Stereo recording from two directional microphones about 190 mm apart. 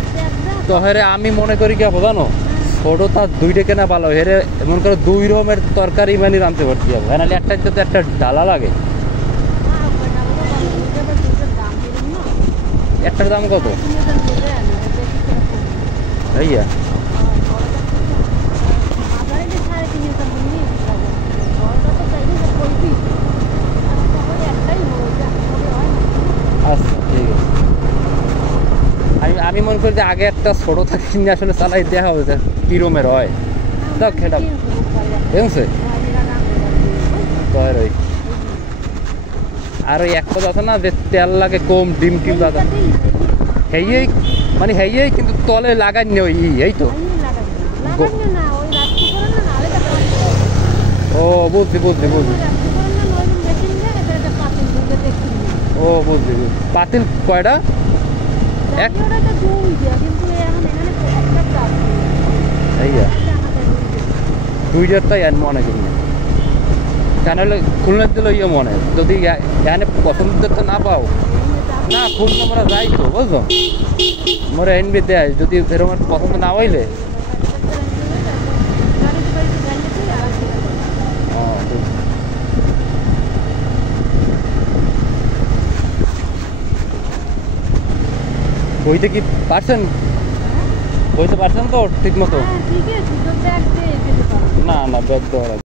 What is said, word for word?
তহেরে আমি মনে করি কি জানো ছোট তার দুইটা কেনা ভালো হেরে এমন করে দুই রকমের তরকারি মানে রাঁধতে পারছি যাবো নাহলে একটা তো একটা ডালা লাগে একটার দাম কত ভাইয়া আচ্ছা ঠিক আছে আমি আমি মনে করি যে আগে একটা ছোট থাকে কিনে আসলে চালাই দেওয়া হবে যে কিরমের হয় তাও খেলা বুঝছে ওই আর ওই এক কথা আছে না যে তেল লাগে কম ডিম টিম দাদা হেই মানে হেই কিন্তু তলে লাগাইনি ওই এই তো ও বুঝছি বুঝছি বুঝছি ও বুঝছি পাতিল কয়টা এক দুইটারটাই আনবো অনেক জানালে খুলনা দিল ইয়ে মনে যদি এখানে পছন্দ তো না পাও না খুলনা আমরা যাই তো বুঝলো মোরা এনবি দেয় যদি এরকম পছন্দ না হইলে বইতে কি পারছেন বইতে পারছেন তো ঠিক মতো না না ব্যাগ দেওয়া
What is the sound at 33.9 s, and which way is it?
Speech, 55° left (ahead or behind).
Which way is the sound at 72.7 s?
60° left (ahead or behind).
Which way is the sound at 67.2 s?
60° left (ahead or behind).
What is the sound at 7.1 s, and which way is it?
Speech, 45° left (ahead or behind).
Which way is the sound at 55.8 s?
55° left (ahead or behind).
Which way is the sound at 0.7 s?
65° left (ahead or behind).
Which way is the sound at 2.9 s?
50° left (ahead or behind).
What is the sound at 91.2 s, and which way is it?
Speech, 45° left (ahead or behind).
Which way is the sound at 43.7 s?
60° left (ahead or behind).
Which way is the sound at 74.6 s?
60° left (ahead or behind).